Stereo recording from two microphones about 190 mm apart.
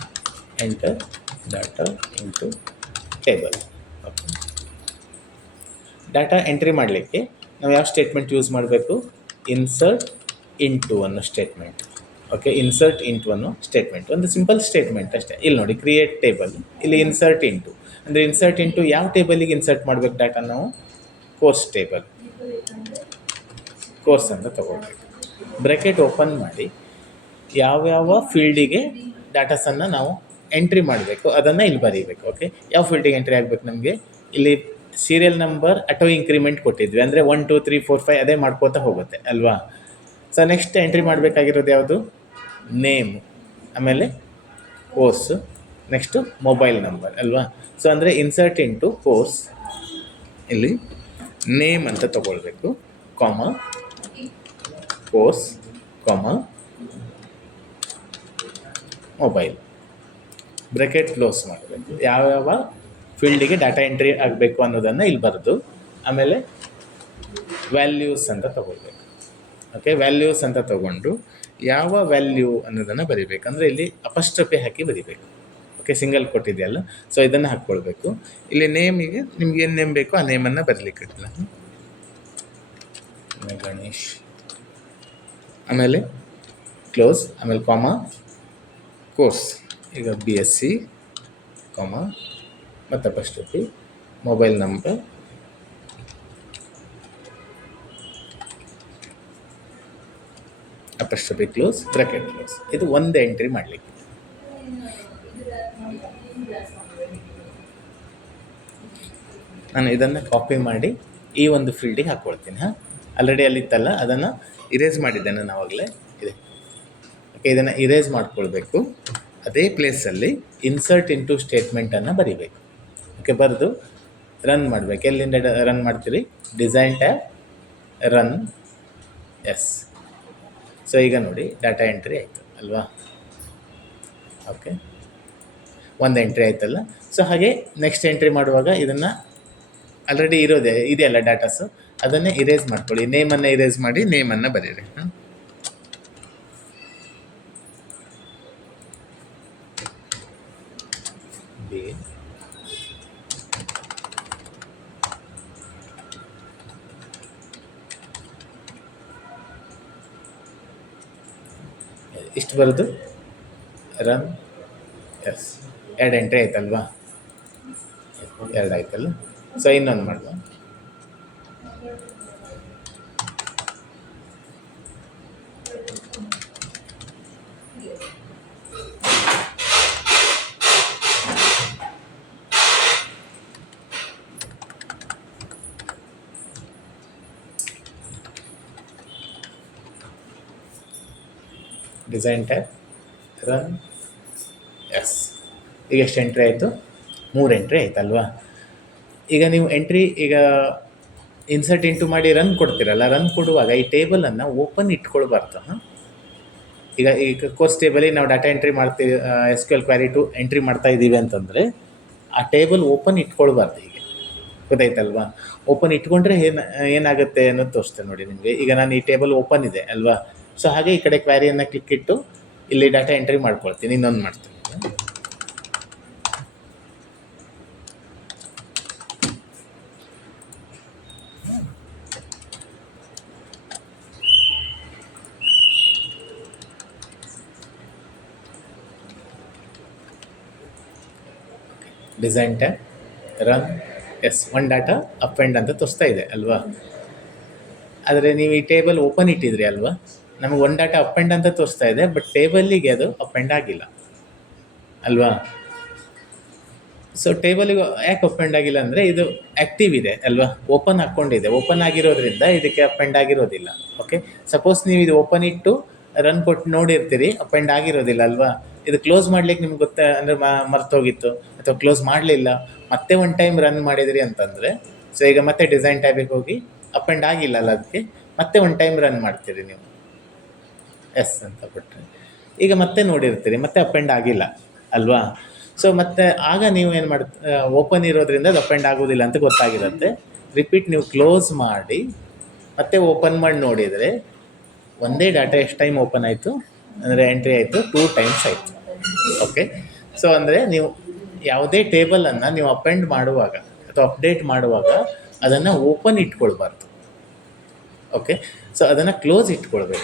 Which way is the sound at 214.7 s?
40° left (ahead or behind).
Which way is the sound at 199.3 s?
40° left (ahead or behind).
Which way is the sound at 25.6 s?
40° left (ahead or behind).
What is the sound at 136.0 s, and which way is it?
A man's voice, 40° left (ahead or behind).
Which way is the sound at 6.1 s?
35° left (ahead or behind).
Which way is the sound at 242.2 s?
40° left (ahead or behind).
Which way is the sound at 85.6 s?
50° left (ahead or behind).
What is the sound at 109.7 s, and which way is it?
Speech, 50° left (ahead or behind).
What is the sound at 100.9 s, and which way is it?
Speech, 50° left (ahead or behind).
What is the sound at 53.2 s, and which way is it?
A man's voice, 40° left (ahead or behind).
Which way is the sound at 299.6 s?
45° left (ahead or behind).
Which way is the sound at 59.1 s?
45° left (ahead or behind).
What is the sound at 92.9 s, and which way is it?
Speech, 45° left (ahead or behind).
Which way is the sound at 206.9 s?
45° left (ahead or behind).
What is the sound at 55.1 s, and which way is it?
Speech, 45° left (ahead or behind).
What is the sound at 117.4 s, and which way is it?
Speech, 40° left (ahead or behind).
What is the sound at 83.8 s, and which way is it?
Speech, 45° left (ahead or behind).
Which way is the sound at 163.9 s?
40° left (ahead or behind).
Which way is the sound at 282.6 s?
45° left (ahead or behind).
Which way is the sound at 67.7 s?
40° left (ahead or behind).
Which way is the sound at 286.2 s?
45° left (ahead or behind).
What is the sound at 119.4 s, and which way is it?
A man's voice, 45° left (ahead or behind).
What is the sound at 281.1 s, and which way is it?
Speech, 40° left (ahead or behind).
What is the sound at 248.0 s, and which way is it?
Speech, 40° left (ahead or behind).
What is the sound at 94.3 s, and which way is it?
Speech, 45° left (ahead or behind).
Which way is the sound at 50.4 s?
50° left (ahead or behind).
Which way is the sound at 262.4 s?
40° left (ahead or behind).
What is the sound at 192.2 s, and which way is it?
Speech, 45° left (ahead or behind).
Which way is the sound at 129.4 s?
40° left (ahead or behind).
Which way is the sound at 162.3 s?
40° left (ahead or behind).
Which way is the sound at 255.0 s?
40° left (ahead or behind).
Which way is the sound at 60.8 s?
40° left (ahead or behind).